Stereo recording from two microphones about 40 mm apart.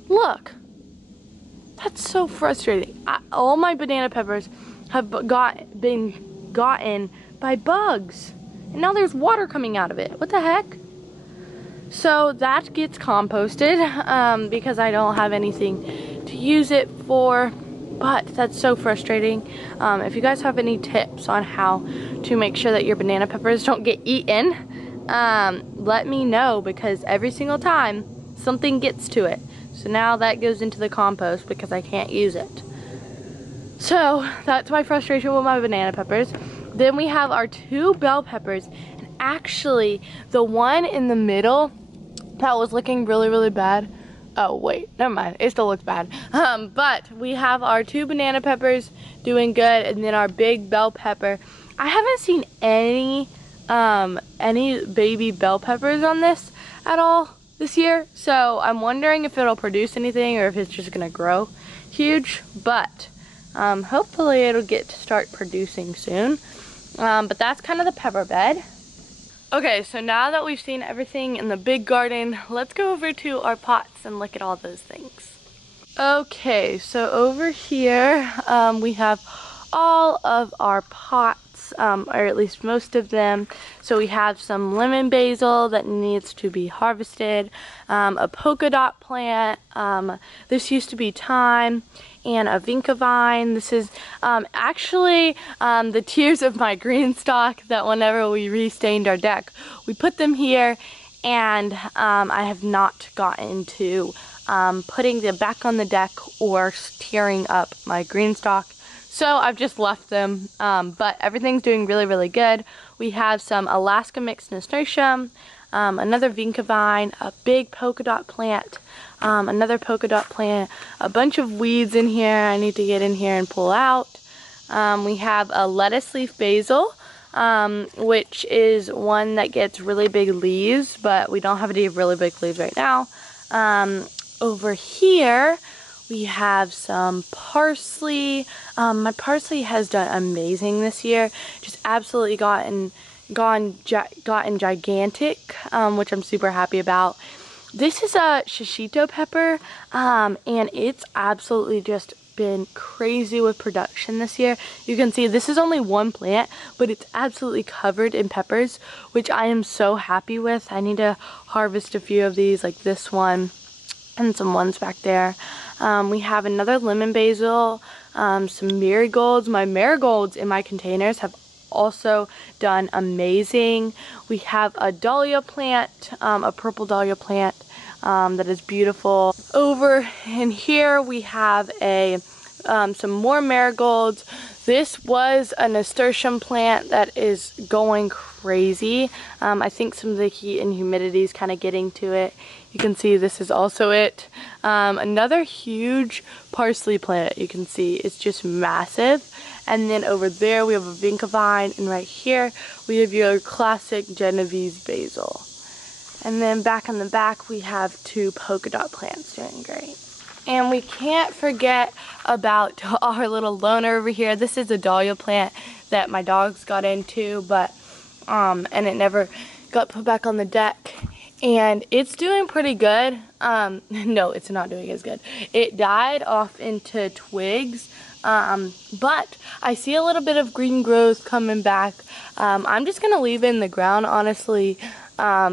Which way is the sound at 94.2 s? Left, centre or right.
Centre.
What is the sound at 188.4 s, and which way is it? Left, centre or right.
Speech, centre.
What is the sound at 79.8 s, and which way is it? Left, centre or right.
A woman's voice, centre.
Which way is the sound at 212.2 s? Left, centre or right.
Centre.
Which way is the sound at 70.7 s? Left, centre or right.
Centre.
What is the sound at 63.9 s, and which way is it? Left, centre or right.
Speech, right.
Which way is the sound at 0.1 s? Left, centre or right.
Right.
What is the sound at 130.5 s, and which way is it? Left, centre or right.
Speech, right.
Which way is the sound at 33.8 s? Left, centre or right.
Centre.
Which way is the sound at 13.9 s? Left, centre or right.
Right.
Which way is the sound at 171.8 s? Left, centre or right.
Centre.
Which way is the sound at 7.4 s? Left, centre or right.
Right.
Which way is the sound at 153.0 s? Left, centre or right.
Right.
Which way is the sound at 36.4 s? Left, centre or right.
Right.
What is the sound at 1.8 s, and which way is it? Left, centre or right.
Speech, centre.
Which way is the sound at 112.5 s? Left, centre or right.
Centre.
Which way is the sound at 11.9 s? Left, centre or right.
Right.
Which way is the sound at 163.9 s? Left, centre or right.
Centre.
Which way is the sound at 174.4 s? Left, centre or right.
Right.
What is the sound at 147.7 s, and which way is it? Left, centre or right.
Speech, centre.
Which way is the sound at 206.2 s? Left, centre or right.
Centre.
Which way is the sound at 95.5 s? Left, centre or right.
Centre.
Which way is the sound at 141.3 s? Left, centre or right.
Centre.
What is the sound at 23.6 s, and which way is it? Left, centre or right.
A woman's voice, centre.